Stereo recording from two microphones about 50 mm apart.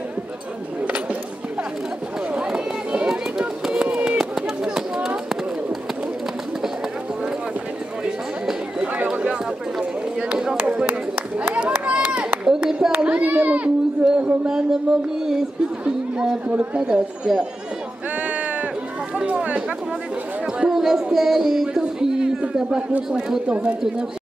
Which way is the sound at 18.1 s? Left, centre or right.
Right.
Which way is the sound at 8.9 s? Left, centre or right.
Right.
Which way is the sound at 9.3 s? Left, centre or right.
Centre.